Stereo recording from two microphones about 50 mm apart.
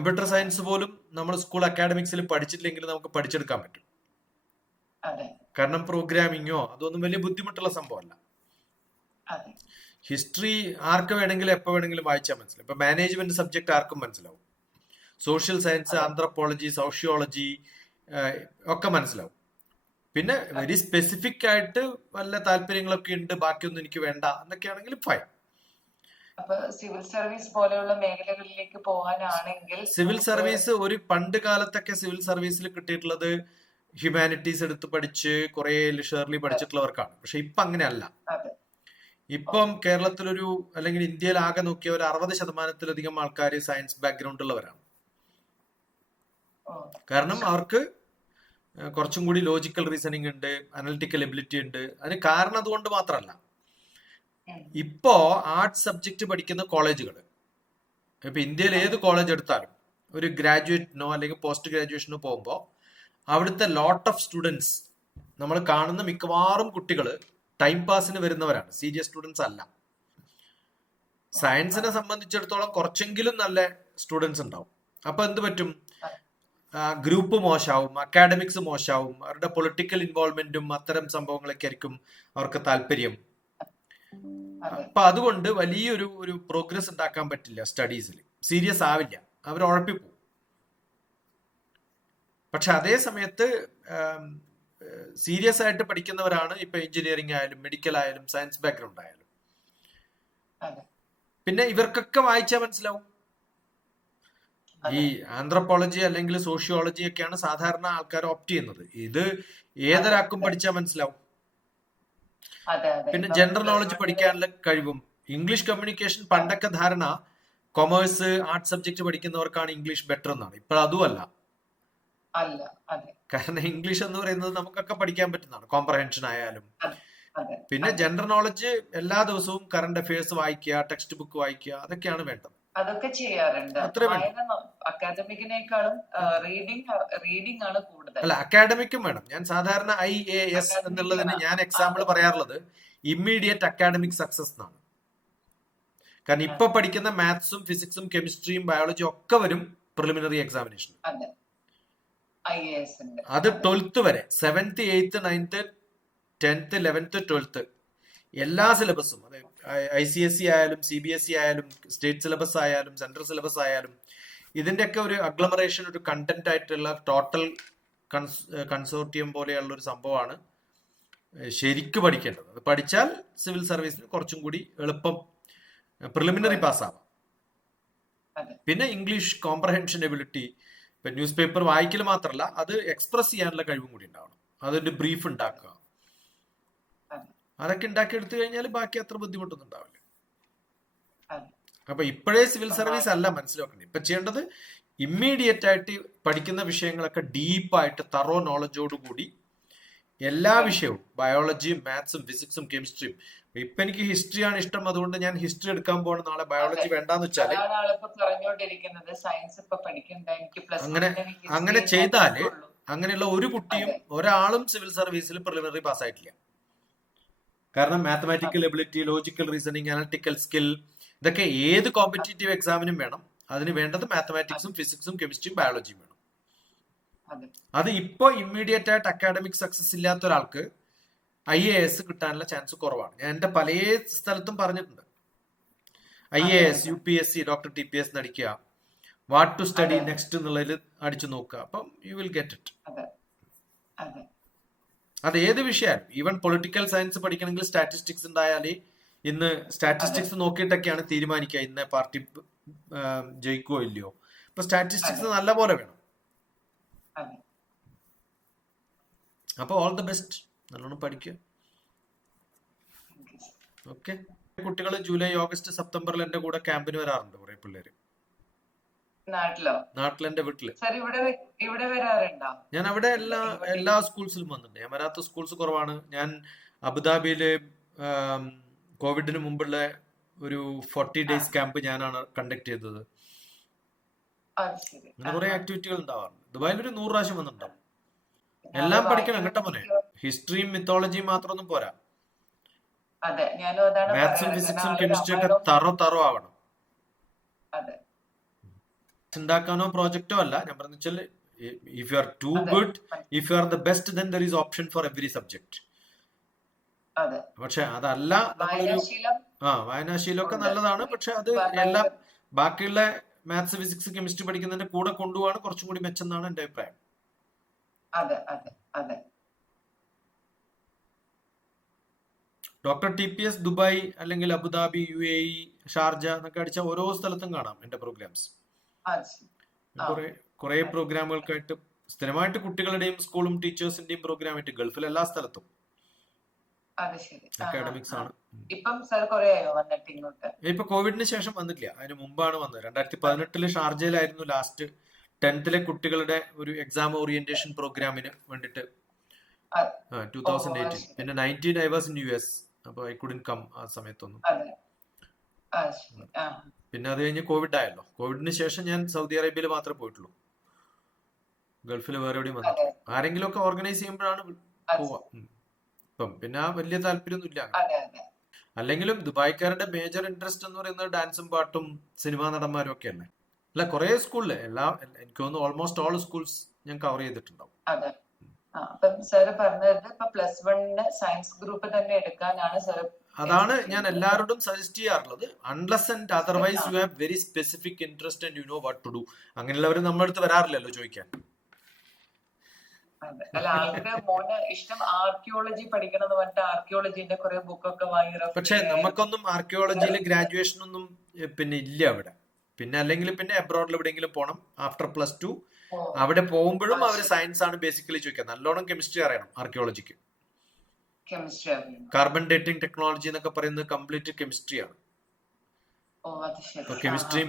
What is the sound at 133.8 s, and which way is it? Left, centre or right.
A man's voice, right.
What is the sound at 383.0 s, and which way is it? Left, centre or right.
Speech, centre.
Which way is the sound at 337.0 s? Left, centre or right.
Centre.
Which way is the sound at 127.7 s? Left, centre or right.
Centre.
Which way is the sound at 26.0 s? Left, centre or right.
Centre.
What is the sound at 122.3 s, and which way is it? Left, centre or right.
A woman's voice, centre.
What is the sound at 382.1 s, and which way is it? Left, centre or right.
Speech, centre.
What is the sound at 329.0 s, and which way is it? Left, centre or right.
Speech, centre.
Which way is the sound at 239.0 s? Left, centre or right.
Right.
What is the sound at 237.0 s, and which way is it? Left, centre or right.
Speech, right.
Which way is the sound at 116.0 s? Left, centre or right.
Centre.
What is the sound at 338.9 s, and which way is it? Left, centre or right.
A woman's voice, centre.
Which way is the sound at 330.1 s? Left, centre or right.
Right.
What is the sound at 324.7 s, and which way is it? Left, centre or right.
Speech, right.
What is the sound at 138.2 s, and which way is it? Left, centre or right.
A man's voice, centre.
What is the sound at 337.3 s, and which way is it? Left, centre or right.
Speech, right.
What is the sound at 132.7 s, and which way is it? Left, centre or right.
Speech, centre.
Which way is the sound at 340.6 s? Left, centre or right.
Right.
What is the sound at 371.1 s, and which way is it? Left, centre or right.
Speech, right.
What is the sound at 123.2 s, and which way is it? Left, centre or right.
A man's voice, centre.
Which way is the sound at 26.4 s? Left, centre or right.
Centre.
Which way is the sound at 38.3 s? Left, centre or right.
Centre.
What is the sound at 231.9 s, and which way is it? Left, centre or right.
Speech, right.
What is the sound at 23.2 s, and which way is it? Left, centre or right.
A man's voice, centre.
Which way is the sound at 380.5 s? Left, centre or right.
Centre.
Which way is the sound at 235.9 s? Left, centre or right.
Right.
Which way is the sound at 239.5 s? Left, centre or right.
Right.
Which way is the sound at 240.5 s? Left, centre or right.
Right.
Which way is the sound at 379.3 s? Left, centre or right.
Centre.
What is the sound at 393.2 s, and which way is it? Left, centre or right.
Speech, centre.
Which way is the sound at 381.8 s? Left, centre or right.
Left.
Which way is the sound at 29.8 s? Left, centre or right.
Centre.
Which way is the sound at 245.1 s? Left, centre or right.
Right.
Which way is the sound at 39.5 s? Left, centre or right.
Centre.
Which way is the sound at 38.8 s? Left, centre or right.
Centre.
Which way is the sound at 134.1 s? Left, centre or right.
Centre.